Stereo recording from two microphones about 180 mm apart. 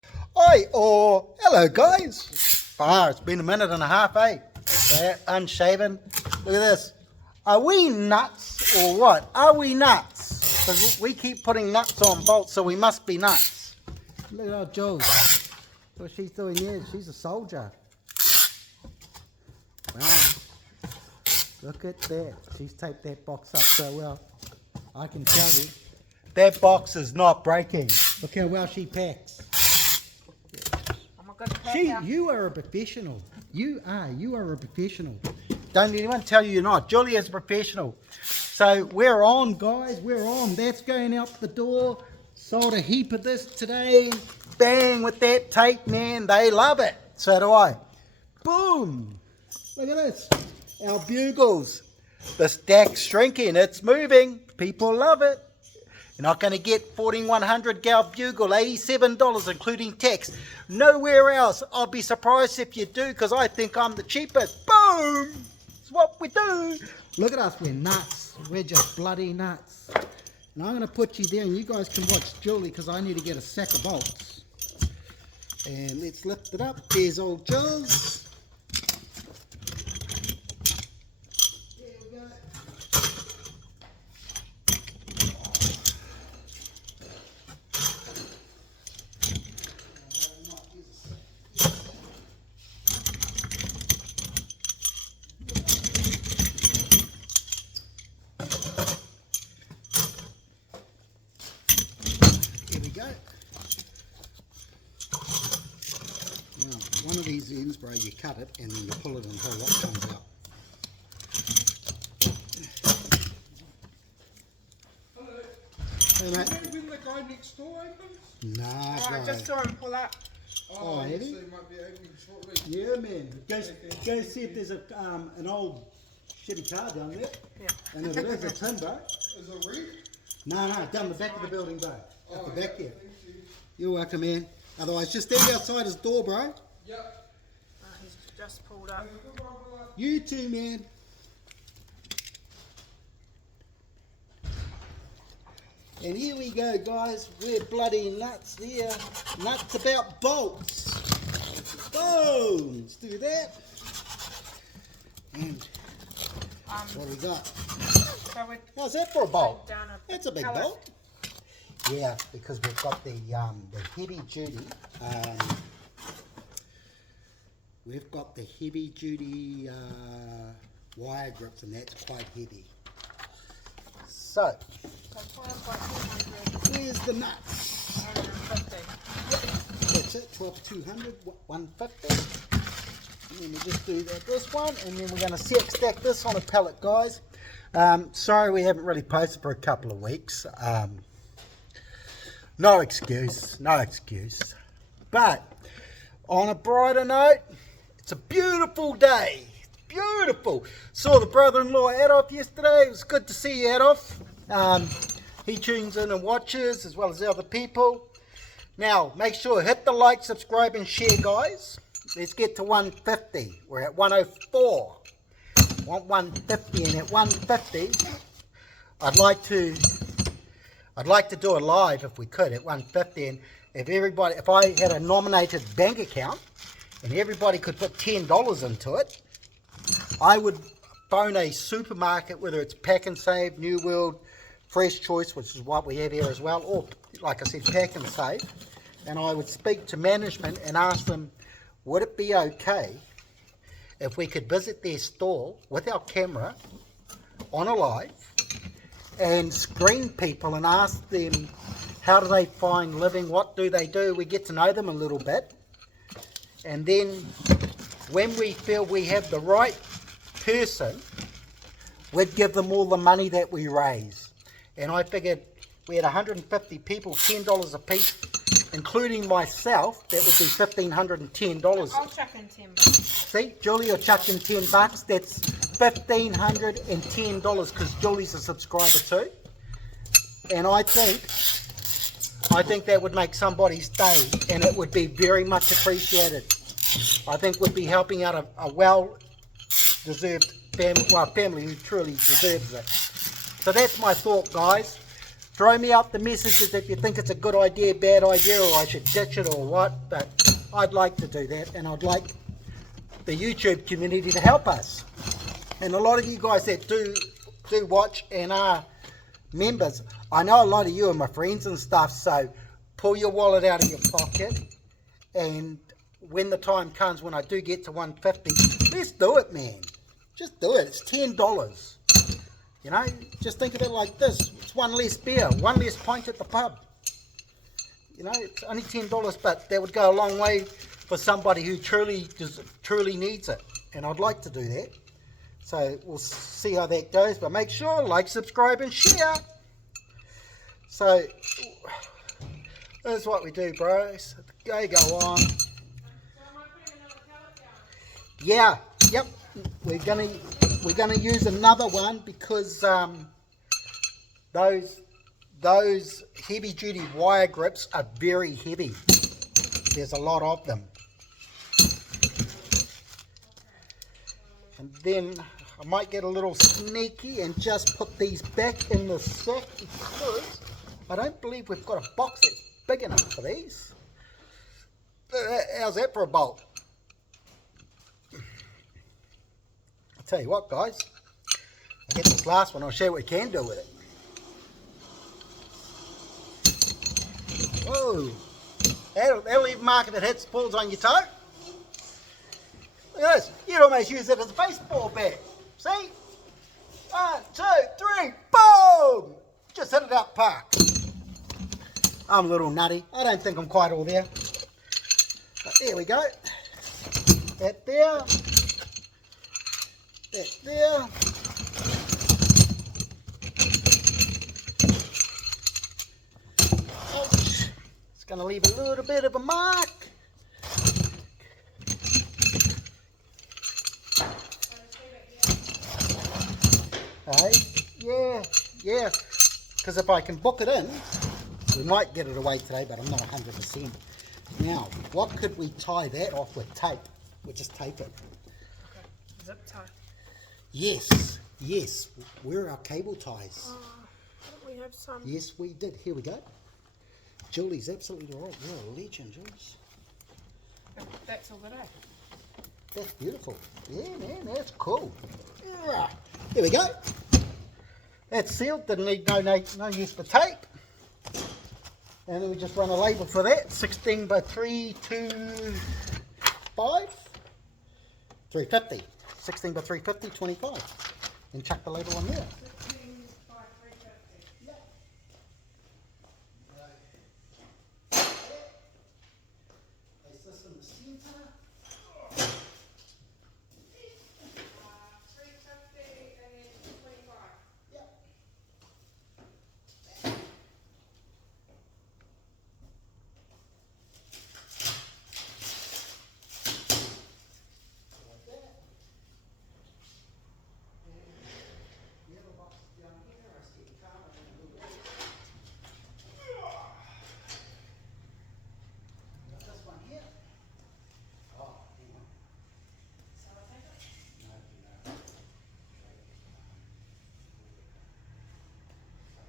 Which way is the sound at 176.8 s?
45° left (ahead or behind).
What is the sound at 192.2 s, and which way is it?
Speech, 5° left (ahead or behind).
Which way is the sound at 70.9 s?
60° left (ahead or behind).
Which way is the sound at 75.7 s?
65° left (ahead or behind).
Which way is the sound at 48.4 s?
60° left (ahead or behind).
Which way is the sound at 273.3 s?
10° left (ahead or behind).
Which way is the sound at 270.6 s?
15° left (ahead or behind).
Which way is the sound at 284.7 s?
5° left (ahead or behind).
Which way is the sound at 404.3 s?
25° right (ahead or behind).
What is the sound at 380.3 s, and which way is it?
Cutlery, 10° left (ahead or behind).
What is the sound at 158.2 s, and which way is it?
Speech, centre (ahead or behind).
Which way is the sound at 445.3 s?
90° left.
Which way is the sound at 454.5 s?
15° left (ahead or behind).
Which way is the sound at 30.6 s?
Centre (ahead or behind).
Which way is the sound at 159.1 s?
20° left (ahead or behind).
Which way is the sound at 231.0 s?
Centre (ahead or behind).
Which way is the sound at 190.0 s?
Centre (ahead or behind).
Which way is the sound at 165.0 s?
40° left (ahead or behind).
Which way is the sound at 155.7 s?
25° left (ahead or behind).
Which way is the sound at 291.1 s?
10° left (ahead or behind).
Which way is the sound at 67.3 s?
65° left (ahead or behind).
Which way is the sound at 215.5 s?
15° right (ahead or behind).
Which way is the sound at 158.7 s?
35° left (ahead or behind).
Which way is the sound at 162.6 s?
Centre (ahead or behind).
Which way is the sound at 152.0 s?
55° left (ahead or behind).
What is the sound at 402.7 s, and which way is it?
Speech, 25° left (ahead or behind).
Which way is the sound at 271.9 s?
20° right (ahead or behind).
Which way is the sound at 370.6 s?
20° left (ahead or behind).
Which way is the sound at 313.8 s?
15° right (ahead or behind).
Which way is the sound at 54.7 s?
15° right (ahead or behind).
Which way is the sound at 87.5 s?
Centre (ahead or behind).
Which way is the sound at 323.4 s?
20° left (ahead or behind).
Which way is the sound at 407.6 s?
5° right (ahead or behind).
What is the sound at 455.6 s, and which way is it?
Speech, 30° left (ahead or behind).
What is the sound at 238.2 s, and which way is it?
Speech, 5° left (ahead or behind).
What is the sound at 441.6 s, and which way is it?
Speech, 40° left (ahead or behind).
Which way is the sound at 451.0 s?
20° right (ahead or behind).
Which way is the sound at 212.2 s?
10° left (ahead or behind).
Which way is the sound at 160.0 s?
40° left (ahead or behind).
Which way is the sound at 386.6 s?
25° right (ahead or behind).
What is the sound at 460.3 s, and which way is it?
Speech, centre (ahead or behind).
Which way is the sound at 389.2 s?
Centre (ahead or behind).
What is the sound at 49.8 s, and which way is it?
Speech, 60° right (ahead or behind).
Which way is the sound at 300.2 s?
25° right (ahead or behind).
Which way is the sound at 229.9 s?
15° left (ahead or behind).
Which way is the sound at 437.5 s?
40° left (ahead or behind).